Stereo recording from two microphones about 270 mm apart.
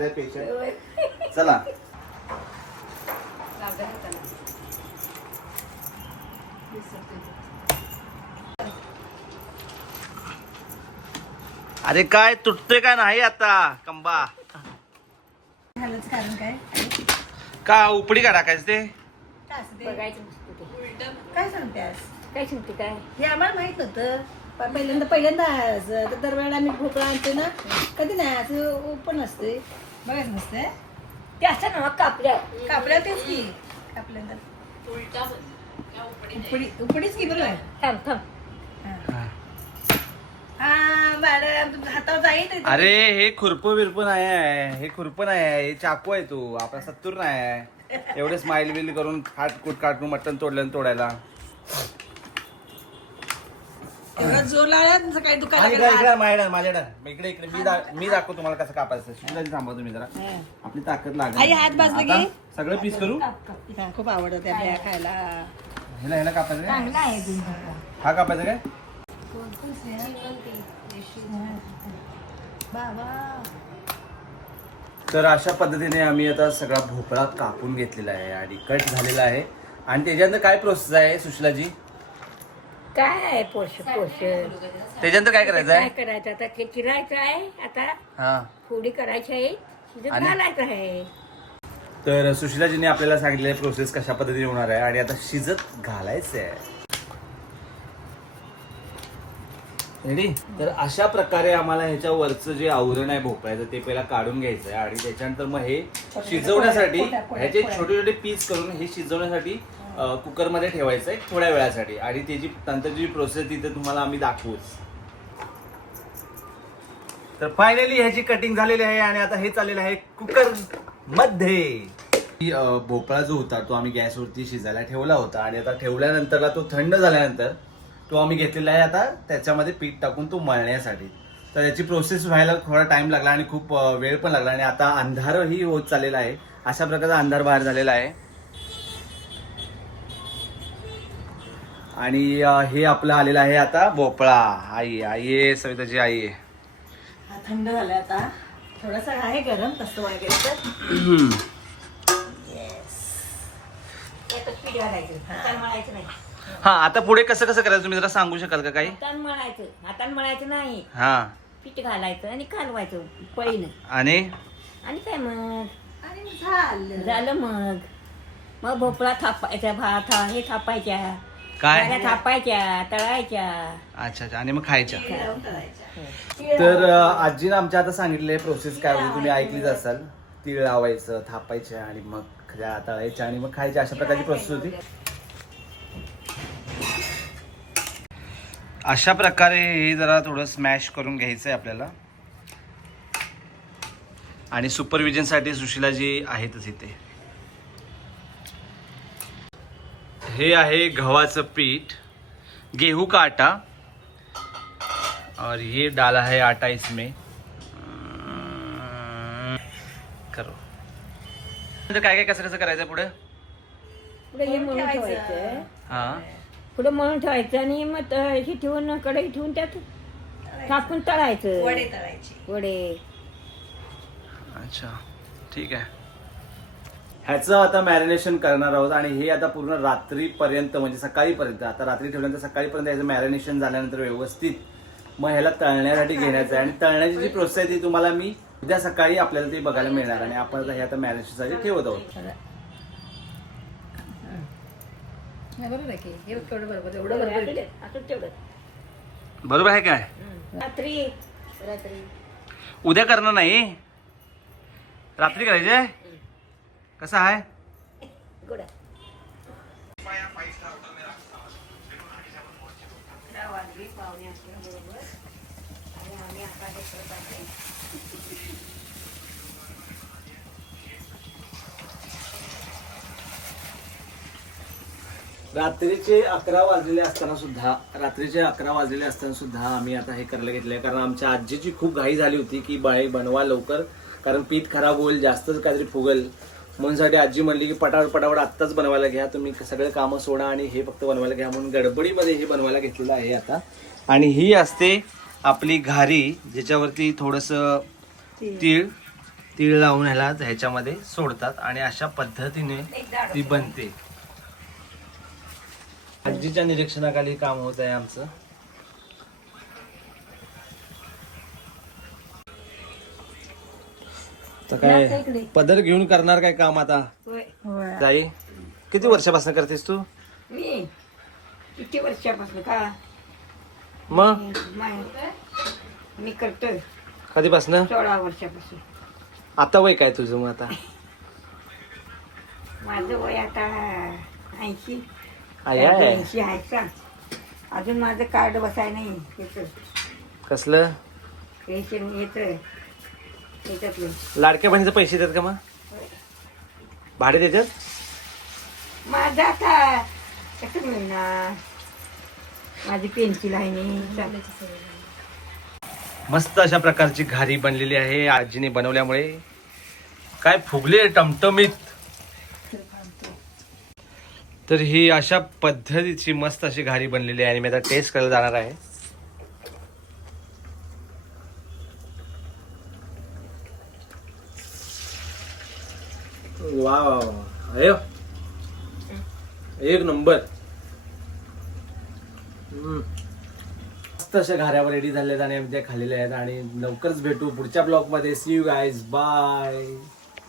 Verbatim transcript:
Patient चला अरे काय तुटतोय का नाही आता कंबा कारण काय का उपडी का टाकायचं ते काय सांगतेस काय सांगते काय हे आम्हाला माहित होतं पहिल्यांदा पहिल्यांदा दरवेळेला आम्ही भोपळा आणतो ना कधी नाही असं ओपन असते बघायच नसते ते असं ना कापल्या कापल्या तेच की कापल्यानंतर उलटा उपडी उपडीच की बरोबर थांब थांब हा मॅडम हातावर जाईल अरे हे खुरपं बिरपं नाही आहे हे खुरपं नाही आहे हे चाकू आहे तू आपला सत्तूर नाही आहे एवढे स्माइल बिल करून खाटकूट काटून मटण तोडलं तोडायला जोर लावला काही दुकान माझ्याकडे इकडे इकडे मी मी दाखवतो तुम्हाला कसं कापायचं थांबा तुम्ही जरा आपली ताकद लागेल हात बाजले सगळं पीस करू खूप आवडत त्या खायला ह्याला ह्याला कापायचं हा कापायचं काय तर अशा पद्धतीने आम्ही आता सगळा भोपळा कापून घेतलेला आहे आणि कट झालेला आहे आणि त्याच्यानंतर काय प्रोसेस आहे सुशीलाजी काय आहे पोषक पोषक त्याच्यानंतर काय करायचं आहे काय करायचं आता ते चिरायचं आहे आता हा फोडी करायची आहे घालायचं आहे तर सुशीलाजीने आपल्याला सांगितलेलं प्रोसेस कशा पद्धतीने होणार आहे आणि आता शिजत घालायचं आहे रेडी तर अशा प्रकारे आम्हाला ह्याच्या वरचं जे आवरण आहे भोपळ्याचं ते पहिला काढून घ्यायचं आहे आणि त्याच्यानंतर मग हे शिजवण्यासाठी ह्याचे छोटे छोटे पीस करून हे शिजवण्यासाठी कुकरमध्ये ठेवायचं आहे थोड्या वेळासाठी आणि त्याची नंतरची प्रोसेस तिथे तुम्हाला आम्ही दाखवूच तर फायनली ह्याची कटिंग झालेली आहे आणि आता हे चाललेलं आहे कुकर मध्ये भोपळा जो होता तो आम्ही गॅसवरती शिजायला ठेवला होता आणि आता ठेवल्यानंतरला तो थंड झाल्यानंतर तो आम्ही घेतलेला आहे आता त्याच्यामध्ये पीठ टाकून तो मळण्यासाठी तर याची प्रोसेस व्हायला थोडा टाइम लागला आणि खूप वेळ पण लागला आणि आता अंधारही होत चाललेला आहे अशा प्रकारचा अंधार बाहेर झालेला आहे आणि हे आपलं आलेलं आहे आता भोपळा आई आई आहे सविताची आई आहे थंड झालाय आता थोडासा आहे गरम तसं वगैरे हा आता पुढे कसं कसं करायचं तुम्ही जरा सांगू शकाल का काही हातान मळायचं हातान मळायचं नाही हा पीठ घालायचं आणि कालवायचं पळीनं आणि आणि काय मग आणि झालं झालं मग मग भोपळा थापायचा भात हे थापायच्या काय थापायच्या तळायच्या अच्छा अच्छा आणि मग खायच्या तर आजीनं आमच्या आता सांगितले प्रोसेस काय होती तुम्ही ऐकलीच असाल तीळ लावायचं थापायच्या आणि मग तळायच्या आणि मग खायच्या अशा प्रकारची प्रोसेस होती अशा प्रकारे हे जरा थोडं स्मॅश करून घ्यायचं आहे आपल्याला आणि सुपरविजनसाठी सुशीलाजी आहेतच इथे हे आहे गव्हाचं पीठ गेहू का आटा और ये डाला है आटा इसमें। करो काय काय कसं कसं करायचं पुढे? पुढे हे मळून ठेवायचं. हा पुढे मळून ठेवायचं आणि मग हे ठेवून कढई ठेवून त्यात कापून तळायचं. वडे तळायचे वडे. अच्छा ठीक आहे. ह्याचं आता मॅरिनेशन करणार आहोत आणि हे आता पूर्ण रात्रीपर्यंत म्हणजे सकाळीपर्यंत, आता रात्री ठेवल्यानंतर सकाळीपर्यंत याचं मॅरिनेशन झाल्यानंतर व्यवस्थित मग ह्याला तळण्यासाठी घेण्याचं आहे. आणि तळण्याची जी प्रोसेस आहे ती तुम्हाला मी उद्या सकाळी आपल्याला ते बघायला मिळणार. आणि आपण हे आता मॅरिनेशनसाठी ठेवत आहोत. बरोबर आहे काय? रात्री रात्री उद्या करणार नाही, रात्री करायचे. कसं आहे? रात्रीचे अकरा वाजलेले असताना सुद्धा रात्रीचे अकरा वाजलेले असताना सुद्धा आम्ही आता हे करायला घेतलंय. कारण आमच्या आजीची खूप घाई झाली होती की बाई बनवा लवकर, कारण पीठ खराब होईल, जास्तच काहीतरी फुगल. म्हणून साठी आजी म्हणली की पटापट पटापट आत्ताच बनवायला घ्या, तुम्ही सगळे कामं सोडा आणि हे फक्त बनवायला घ्या. म्हणून गडबडीमध्ये हे बनवायला घेतलेलं आहे आता. आणि ही असते आपली घारी, ज्याच्यावरती थोडंसं तीळ तीळ लावून ह्याला ह्याच्यामध्ये सोडतात आणि अशा पद्धतीने ती बनते. आजीच्या निरीक्षणाखाली काम होत आहे आमचं. काय पदर घेऊन करणार काय काम आता? जाई किती वर्षापासून करतेस तू? मी किती वर्षापासून का मग मी करतोय. कधीपासून? सोळा वर्षापासून. आता वय काय तुझं? मग आता माझं वय आता ऐंशी ऐंशी आहे का? अजून माझं कार्ड बसाय नाही. याच कसलं पेन्शन येत लाडक्या बहिणीचे पैसे देतात का? मग भाडे देतात? माझा आता कसं मिळणार? माझी पेन्सिल आहे नाही. मस्त अशा प्रकारची घारी बनलेली आहे आजीने बनवल्यामुळे. काय फुगले टमटमीत. तर ही अशा पद्धतीची मस्त अशी घारी बनलेली आहे आणि मी आता टेस्ट करायला जाणार आहे. वाव एक नंबर. मस्त अशा घाऱ्यावर रेडी झालेत आणि आम्ही त्या खाल्लेल्या आहेत. आणि लवकरच भेटू पुढच्या ब्लॉग मध्ये. C you guys, bye.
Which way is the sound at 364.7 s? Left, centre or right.
Centre.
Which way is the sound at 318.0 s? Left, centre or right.
Centre.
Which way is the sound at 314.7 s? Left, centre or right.
Right.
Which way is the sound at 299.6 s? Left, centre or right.
Centre.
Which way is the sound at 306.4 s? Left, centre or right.
Right.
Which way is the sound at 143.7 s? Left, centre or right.
Centre.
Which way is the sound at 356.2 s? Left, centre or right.
Centre.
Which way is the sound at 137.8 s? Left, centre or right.
Centre.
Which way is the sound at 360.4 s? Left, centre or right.
Centre.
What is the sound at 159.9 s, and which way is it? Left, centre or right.
Speech, left.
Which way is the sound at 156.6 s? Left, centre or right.
Centre.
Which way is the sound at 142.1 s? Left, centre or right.
Centre.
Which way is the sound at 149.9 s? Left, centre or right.
Centre.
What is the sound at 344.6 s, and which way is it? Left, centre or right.
Speech, centre.